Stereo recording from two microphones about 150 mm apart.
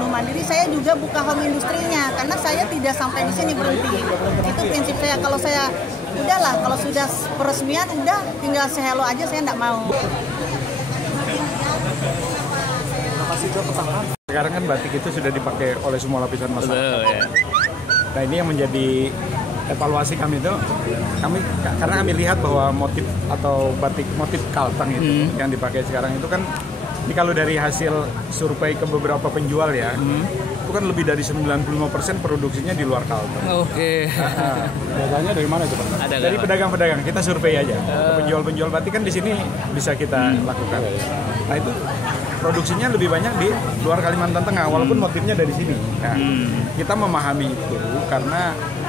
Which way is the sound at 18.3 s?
10° right (ahead or behind).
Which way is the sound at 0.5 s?
5° left (ahead or behind).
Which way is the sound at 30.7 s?
5° right (ahead or behind).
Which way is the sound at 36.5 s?
10° right (ahead or behind).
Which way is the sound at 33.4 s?
85° left.